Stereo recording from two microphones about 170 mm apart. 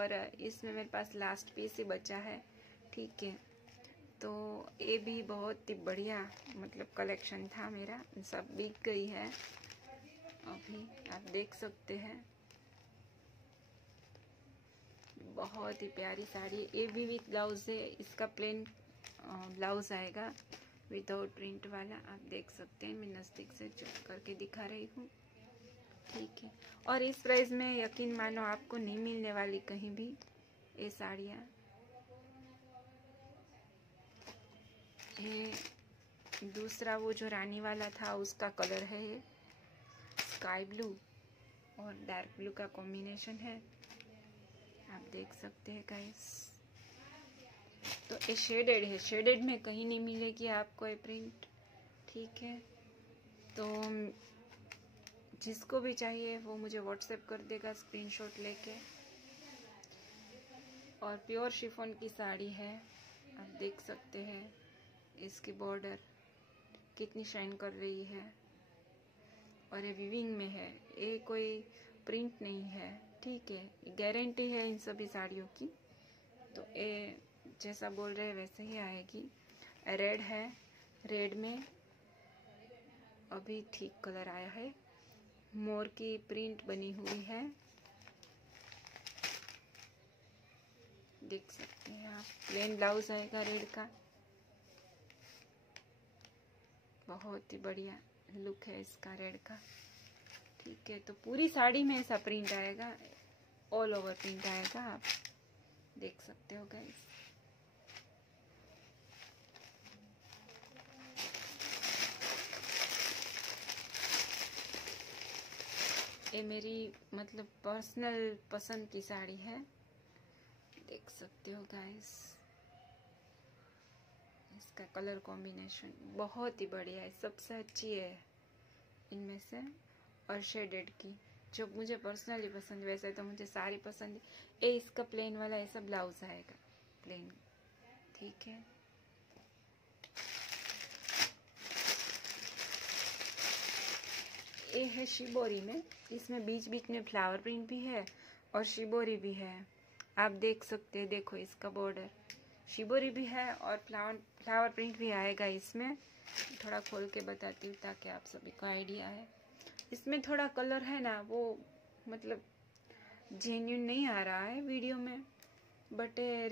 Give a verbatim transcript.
और इसमें मेरे पास लास्ट पीस ही बचा है, ठीक है। तो ये भी बहुत ही बढ़िया मतलब कलेक्शन था मेरा, सब बिक गई है अभी, आप देख सकते हैं। बहुत ही प्यारी साड़ी, ये भी विथ ब्लाउज है, इसका प्लेन ब्लाउज आएगा विदाउट प्रिंट वाला, आप देख सकते हैं। मैं नज़दीक से चेक करके दिखा रही हूँ, ठीक है। और इस प्राइस में यकीन मानो आपको नहीं मिलने वाली कहीं भी ये साड़ियाँ। ये दूसरा वो जो रानी वाला था उसका कलर है, ये स्काई ब्लू और डार्क ब्लू का कॉम्बिनेशन है, आप देख सकते हैं गाइस। तो ये शेडेड है, शेडेड में कहीं नहीं मिलेगी आपको ये प्रिंट, ठीक है। तो जिसको भी चाहिए वो मुझे व्हाट्सएप कर देगा स्क्रीनशॉट लेके। और प्योर शिफॉन की साड़ी है, आप देख सकते हैं। इसकी बॉर्डर कितनी शाइन कर रही है और ये वीविंग में है, ये कोई प्रिंट नहीं है, ठीक है। गारंटी है इन सभी साड़ियों की। तो ये जैसा बोल रहे हैं वैसे ही आएगी। रेड है, रेड में अभी ठीक कलर आया है, मोर की प्रिंट बनी हुई है, देख सकते हैं आप। प्लेन ब्लाउज आएगा रेड का, बहुत ही बढ़िया लुक है इसका रेड का, ठीक है। तो पूरी साड़ी में ऐसा प्रिंट आएगा, ऑल ओवर प्रिंट आएगा, आप देख सकते हो गाइस। ये मेरी मतलब पर्सनल पसंद की साड़ी है, देख सकते हो गाइस। इसका कलर कॉम्बिनेशन बहुत ही बढ़िया है, सबसे अच्छी है इनमें से। और शेडेड की जो मुझे पर्सनली पसंद, वैसे तो मुझे सारी पसंद है। ये इसका प्लेन वाला ऐसा ब्लाउज आएगा, प्लेन, ठीक है। ये है शिबोरी में, इसमें बीच बीच में फ्लावर प्रिंट भी है और शिबोरी भी है, आप देख सकते हैं। देखो इसका बॉर्डर शिबोरी भी है और फ्लावर फ्लावर प्रिंट भी आएगा इसमें। थोड़ा खोल के बताती हूँ ताकि आप सभी को आइडिया है। इसमें थोड़ा कलर है ना वो मतलब जेन्युइन नहीं आ रहा है वीडियो में, बट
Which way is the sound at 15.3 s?
15° left (ahead or behind).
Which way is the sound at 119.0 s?
20° left (ahead or behind).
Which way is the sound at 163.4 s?
15° left (ahead or behind).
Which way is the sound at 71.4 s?
20° left (ahead or behind).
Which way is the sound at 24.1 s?
15° left (ahead or behind).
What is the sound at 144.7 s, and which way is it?
Speech, 20° left (ahead or behind).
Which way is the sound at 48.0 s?
20° left (ahead or behind).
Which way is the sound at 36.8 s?
15° left (ahead or behind).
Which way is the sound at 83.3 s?
15° left (ahead or behind).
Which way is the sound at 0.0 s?
15° left (ahead or behind).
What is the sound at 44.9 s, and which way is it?
A woman's voice, 15° left (ahead or behind).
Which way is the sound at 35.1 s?
25° left (ahead or behind).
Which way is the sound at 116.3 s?
25° left (ahead or behind).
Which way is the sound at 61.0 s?
25° left (ahead or behind).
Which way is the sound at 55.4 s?
15° left (ahead or behind).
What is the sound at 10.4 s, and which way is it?
Speech, 25° left (ahead or behind).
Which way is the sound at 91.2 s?
20° left (ahead or behind).